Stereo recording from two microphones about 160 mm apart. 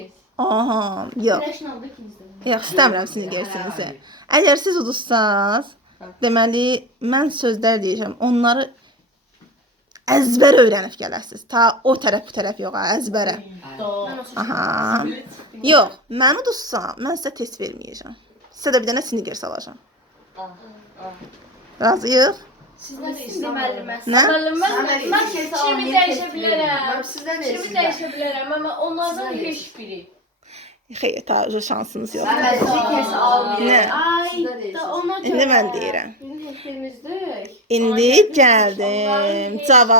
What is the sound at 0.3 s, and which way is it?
Speech, 35° right (ahead or behind).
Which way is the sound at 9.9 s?
25° right (ahead or behind).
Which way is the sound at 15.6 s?
30° right (ahead or behind).